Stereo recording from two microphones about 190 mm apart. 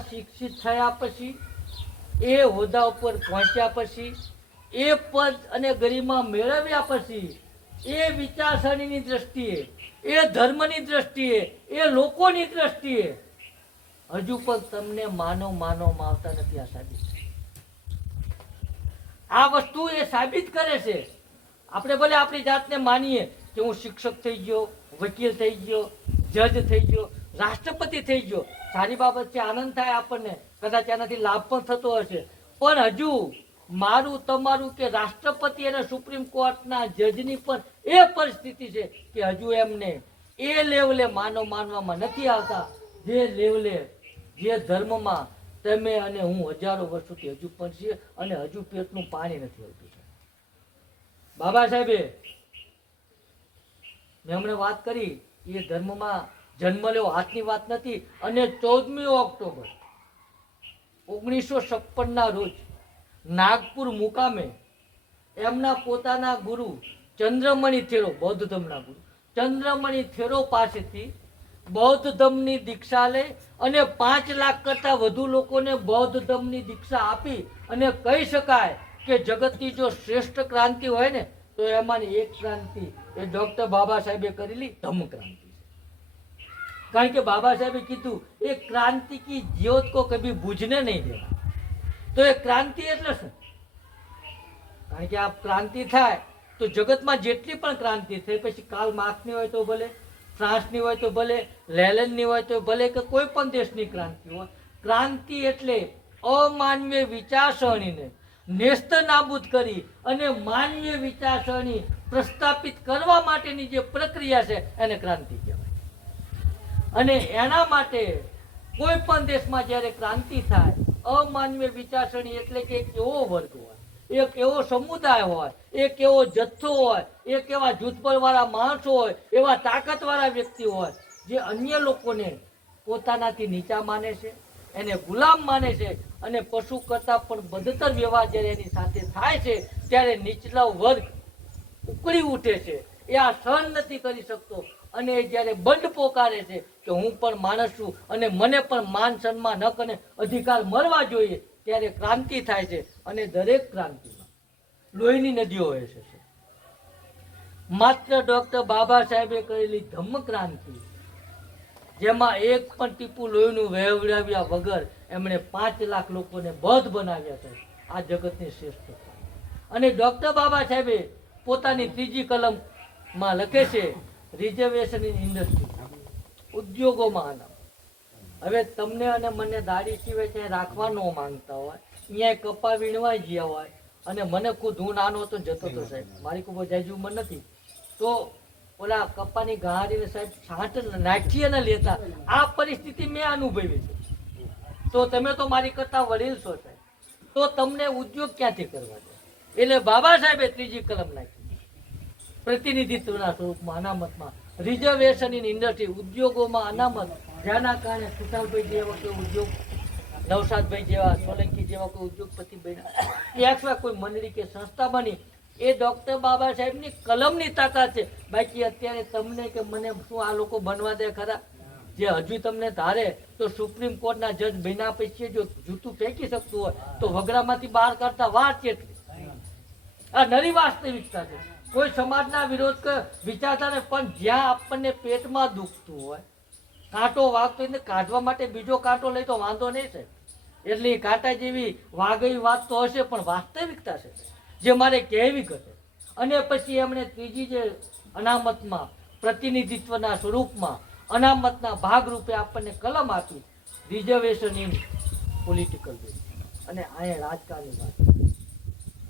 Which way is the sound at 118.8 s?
Centre (ahead or behind).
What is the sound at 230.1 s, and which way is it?
A man's voice, 5° left (ahead or behind).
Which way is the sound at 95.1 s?
5° left (ahead or behind).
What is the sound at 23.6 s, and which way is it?
A man's voice, 5° left (ahead or behind).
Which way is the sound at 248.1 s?
5° left (ahead or behind).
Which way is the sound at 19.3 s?
10° left (ahead or behind).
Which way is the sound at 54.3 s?
5° left (ahead or behind).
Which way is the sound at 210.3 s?
Centre (ahead or behind).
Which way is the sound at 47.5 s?
Centre (ahead or behind).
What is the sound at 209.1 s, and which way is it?
Speech, 40° right (ahead or behind).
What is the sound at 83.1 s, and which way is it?
Speech, 5° left (ahead or behind).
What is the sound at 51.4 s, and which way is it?
A man's voice, 5° left (ahead or behind).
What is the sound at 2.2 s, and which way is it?
A man's voice, 5° left (ahead or behind).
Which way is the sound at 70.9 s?
Centre (ahead or behind).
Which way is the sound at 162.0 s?
5° left (ahead or behind).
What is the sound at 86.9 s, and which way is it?
Speech, 5° left (ahead or behind).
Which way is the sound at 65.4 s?
5° left (ahead or behind).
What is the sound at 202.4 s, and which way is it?
Speech, 10° left (ahead or behind).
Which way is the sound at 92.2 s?
5° left (ahead or behind).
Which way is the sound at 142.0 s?
5° left (ahead or behind).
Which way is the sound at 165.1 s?
5° left (ahead or behind).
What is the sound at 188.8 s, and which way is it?
Speech, 5° left (ahead or behind).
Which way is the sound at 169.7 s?
5° left (ahead or behind).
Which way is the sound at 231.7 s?
5° left (ahead or behind).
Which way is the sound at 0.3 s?
5° left (ahead or behind).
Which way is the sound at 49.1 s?
5° left (ahead or behind).